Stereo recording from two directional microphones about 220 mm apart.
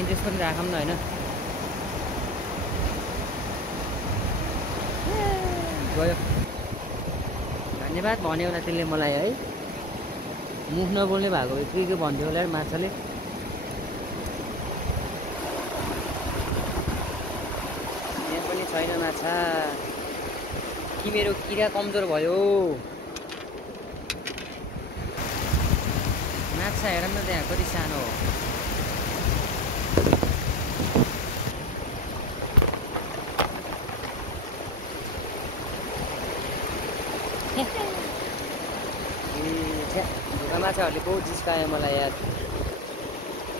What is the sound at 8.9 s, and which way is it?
Speech, 15° right (ahead or behind).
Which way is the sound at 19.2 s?
10° left (ahead or behind).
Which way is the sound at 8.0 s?
Centre (ahead or behind).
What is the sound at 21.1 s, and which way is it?
Speech, 5° left (ahead or behind).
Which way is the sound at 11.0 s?
15° right (ahead or behind).